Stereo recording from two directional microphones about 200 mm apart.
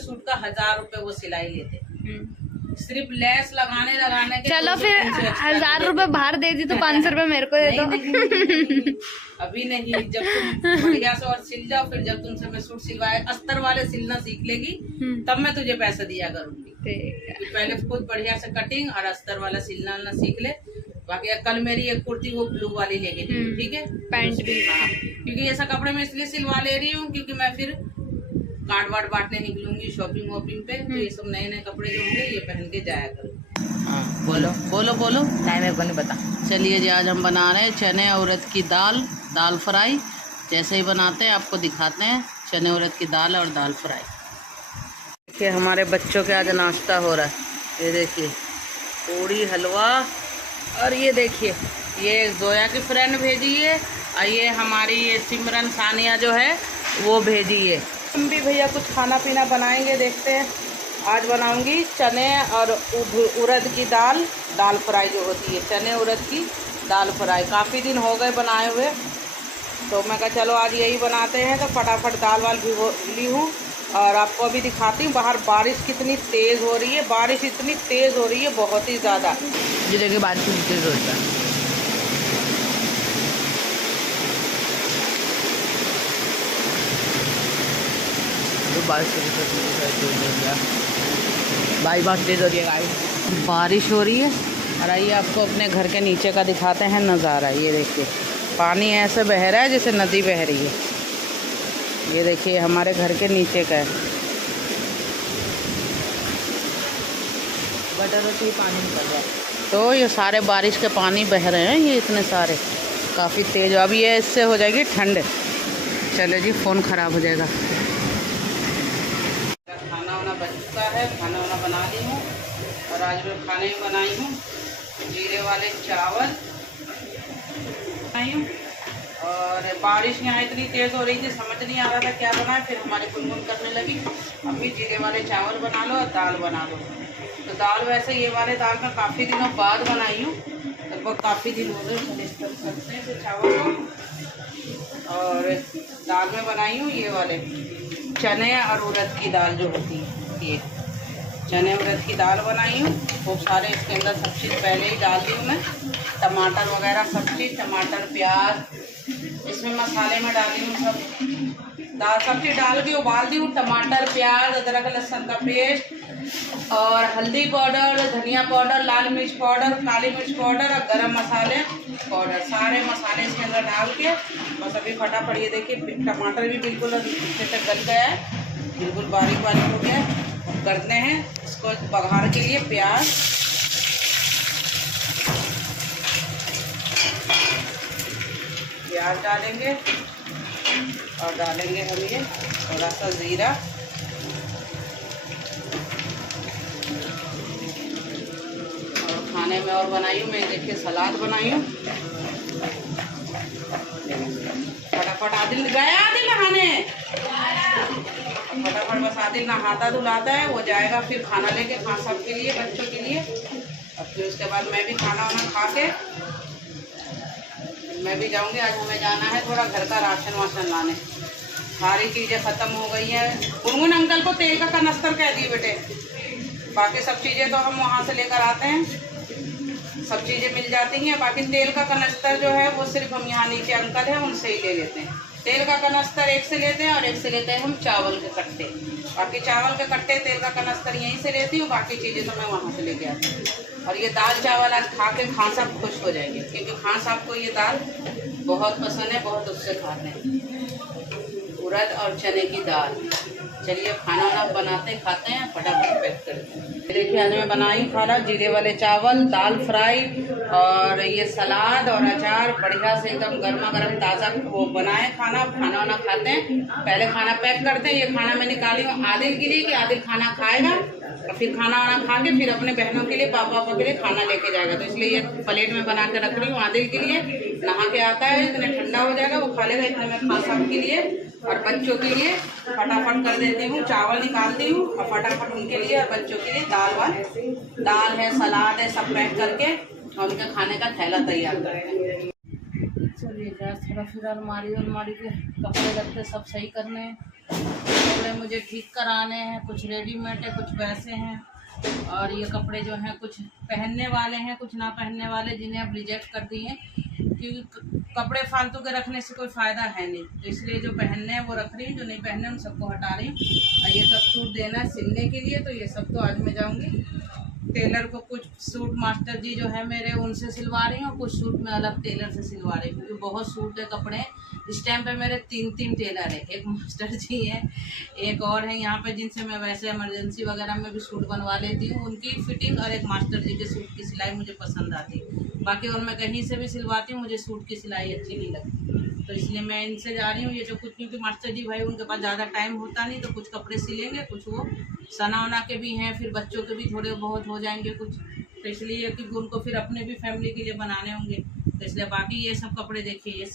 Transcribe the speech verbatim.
Suit का हजार रुपए वो सिलाई लेते, सिर्फ लेस लगाने लगाने के। चलो फिर हजार रुपए बाहर दे दी तो पाँच सौ रुपए मेरे को दे दो। नहीं, नहीं, नहीं, अभी नहीं, जब तुम बढ़िया से और सिल जाओ, फिर जब तुमसे मैं सूट सिलवाए अस्तर वाले सिलना सीख लेगी तब मैं तुझे पैसा दिया करूंगी। पहले खुद बढ़िया से कटिंग और अस्तर वाला सिलना ना सीख ले। बाकी कल मेरी एक कुर्ती वो ब्लू वाली लेके दी, ठीक है, पैंट भी। हाँ, क्योंकि ऐसा कपड़े में इसलिए सिलवा ले रही हूँ क्योंकि मैं फिर कार्ड वार्ड बांटने निकलूंगी शॉपिंग वॉपिंग पे, तो ये सब नए नए कपड़े जो होंगे ये पहन के जाया करूँ। हाँ, बोलो बोलो बोलो। नहीं, मेरे को नहीं पता। चलिए जी, आज हम बना रहे हैं चने उड़द की दाल दाल फ्राई। जैसे ही बनाते हैं आपको दिखाते हैं, चने उड़द की दाल और दाल फ्राई। देखिए हमारे बच्चों के आज नाश्ता हो रहा है। ये देखिए पूड़ी हलवा, और ये देखिए ये जोया की फ्रेंड भेजी है, और ये हमारी ये सिमरन सानिया जो है वो भेजी है। हम भी भैया कुछ खाना पीना बनाएंगे, देखते हैं। आज बनाऊंगी चने और उड़द की दाल दाल फ्राई जो होती है, चने उड़द की दाल फ्राई। काफ़ी दिन हो गए बनाए हुए, तो मैं कहा चलो आज यही बनाते हैं। तो फटाफट दाल वाल भिगो ली हूँ और आपको अभी दिखाती हूँ बाहर बारिश कितनी तेज़ हो रही है। बारिश इतनी तेज़ हो रही है, बहुत ही ज़्यादा। ये देखिए बारिश कितनी तेज़ होता है। बारिश बारिश बहुत तेज़ हो रही है गाइस, बारिश हो रही है। और आइए आपको अपने घर के नीचे का दिखाते हैं नज़ारा। ये देखिए पानी ऐसे बह रहा है जैसे नदी बह रही है। ये देखिए हमारे घर के नीचे का है, गटरों से ही पानी निकल रहा है। तो ये सारे बारिश के पानी बह रहे हैं, ये इतने सारे, काफ़ी तेज़। अब ये इससे हो जाएगी ठंड। चले जी, फ़ोन ख़राब हो जाएगा। खाना वाना बन चुका है, खाना वाना बना ली हूँ। और आज मैं खाने में बनाई हूँ जीरे वाले चावल बनाई हूँ। और बारिश यहाँ इतनी तेज़ हो रही थी, समझ नहीं आ रहा था क्या बनाए। फिर हमारी गुनगुन करने लगी, अभी जीरे वाले चावल बना लो और दाल बना दो। तो दाल वैसे ये वाले दाल मैं काफ़ी दिनों बाद बनाई हूँ, लगभग काफ़ी दिन हो गए करते हैं चावल को। और दाल में बनाई हूँ ये वाले चने और उड़द की दाल जो होती है, ये चने उड़द की दाल बनाई हूँ। खूब सारे इसके अंदर सब चीज़ पहले ही डाल दी हूँ मैं, टमाटर वगैरह सब चीज़, टमाटर प्याज इसमें मसाले में डाली हूँ सब, दाल सब चीज़ डाल के उबाल दी हूँ। टमाटर प्याज अदरक लहसुन का पेस्ट और हल्दी पाउडर, धनिया पाउडर, लाल मिर्च पाउडर, काली मिर्च पाउडर और गरम मसाले पाउडर, सारे मसाले इसके अंदर डाल के बस अभी फटाफट। ये देखिए टमाटर भी बिल्कुल अच्छे से गल गया है, बिल्कुल बारीक बारीक हो गया है। करते हैं इसको बघार के लिए प्याज, प्याज डालेंगे और डालेंगे हम ये थोड़ा सा ज़ीरा, और खाने में और बनाई हूँ मैं, देखिए सलाद बनाई हूँ। फटाफट आदिल गया, आदिल नहाने, फटाफट बस आदिल नहाता धुलाता है, वो जाएगा फिर खाना लेके, खा सबके लिए, बच्चों के लिए। और फिर उसके बाद मैं भी खाना वाना खा के मैं भी जाऊंगी। आज हमें जाना है थोड़ा घर का राशन वाशन लाने, सारी चीज़ें ख़त्म हो गई हैं। गुनगुन अंकल को तेल का कनस्तर कह दिए बेटे, बाकी सब चीज़ें तो हम वहाँ से लेकर आते हैं, सब चीज़ें मिल जाती हैं। बाकी तेल का कनस्तर जो है वो सिर्फ हम यहाँ नीचे अंकल हैं उनसे ही ले लेते हैं। तेल का कनस्तर एक से लेते हैं और एक से लेते हैं हम चावल के कट्टे। बाकी चावल के कट्टे, तेल का कनस्तर यहीं से लेती हूँ, बाकी चीज़ें तो मैं वहाँ से लेके आती हूँ। और ये दाल चावल आज खा के खां साहब खुश हो जाएंगे, क्योंकि खां साहब को ये दाल बहुत पसंद है, बहुत उससे खाते हैं, उड़द और चने की दाल। चलिए खाना वाना बनाते खाते हैं, फटाफट पैक करते हैं। देखिए आज मैं बनाई खाना, जीरे वाले चावल, दाल फ्राई और ये सलाद और अचार, बढ़िया से एकदम गर्मा गर्म ताज़ा वो बनाए खाना। खाना वाना खाते हैं, पहले खाना पैक करते हैं। ये खाना मैं निकाली हूँ आदिल के लिए कि आदिल खाना खाएगा और फिर खाना वाना खा के फिर अपने बहनों के लिए, पापा पापा के लिए खाना लेके जाएगा। तो इसलिए ये प्लेट में बना के रख रही हूँ आदिल के लिए। नहा के आता है, इतने ठंडा हो जाएगा वो खा लेगा, इतने मैं खां साहब के लिए और बच्चों के लिए फटाफट कर देती हूँ। चावल निकालती हूँ और फटाफट उनके लिए और बच्चों के लिए दाल वाल दाल है, सलाद है, सब पैक करके और उनके खाने का थैला तैयार करते हैं। चलिए गैस थोड़ा फिर अलमारी अलमारी के कपड़े लगते सब सही करने हैं, कपड़े मुझे ठीक कराने हैं, कुछ रेडीमेड है कुछ वैसे हैं। और ये कपड़े जो हैं कुछ पहनने वाले हैं कुछ ना पहनने वाले, जिन्हें अब रिजेक्ट कर दिए, क्योंकि कपड़े फालतू के रखने से कोई फ़ायदा है नहीं। तो इसलिए जो पहनने हैं वो रख रही हूँ, जो नहीं पहनने उन सबको हटा रही हूँ। और ये सब सूट देना है सिलने के लिए, तो ये सब तो आज मैं जाऊँगी टेलर को। कुछ सूट मास्टर जी जो है मेरे उनसे सिलवा रही हूँ, कुछ सूट मैं अलग टेलर से सिलवा रही हूँ, क्योंकि बहुत सूट है कपड़े। इस टाइम पे मेरे तीन तीन टेलर है, एक मास्टर जी है, एक और है यहाँ पे जिनसे मैं वैसे इमरजेंसी वगैरह में भी सूट बनवा लेती हूँ, उनकी फिटिंग और एक मास्टर जी के सूट की सिलाई मुझे पसंद आती है। बाकी और मैं कहीं से भी सिलवाती हूँ, मुझे सूट की सिलाई अच्छी नहीं लगती, तो इसलिए मैं इनसे जा रही हूँ। ये जो कुछ, क्योंकि मास्टर जी भाई उनके पास ज़्यादा टाइम होता नहीं, तो कुछ कपड़े सिलेंगे, कुछ वो सना उना के भी हैं, फिर बच्चों के भी थोड़े बहुत हो जाएंगे कुछ, तो इसलिए क्योंकि उनको फिर अपने भी फैमिली के लिए बनाने होंगे, तो इसलिए बाकी ये सब कपड़े देखिए ये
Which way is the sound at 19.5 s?
5° right (ahead or behind).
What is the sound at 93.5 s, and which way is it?
Speech, 10° left (ahead or behind).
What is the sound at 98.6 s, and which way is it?
Speech, 5° right (ahead or behind).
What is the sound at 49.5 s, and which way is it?
Speech, centre (ahead or behind).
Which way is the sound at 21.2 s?
5° right (ahead or behind).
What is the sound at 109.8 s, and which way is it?
Speech, 5° right (ahead or behind).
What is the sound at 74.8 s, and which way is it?
Speech, 10° right (ahead or behind).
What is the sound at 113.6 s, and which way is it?
Speech, 5° left (ahead or behind).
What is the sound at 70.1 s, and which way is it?
Speech, 10° right (ahead or behind).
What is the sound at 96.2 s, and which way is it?
Speech, 20° left (ahead or behind).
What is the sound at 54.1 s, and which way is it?
Speech, centre (ahead or behind).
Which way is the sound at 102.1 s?
15° left (ahead or behind).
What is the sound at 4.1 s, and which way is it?
A woman's voice, 5° right (ahead or behind).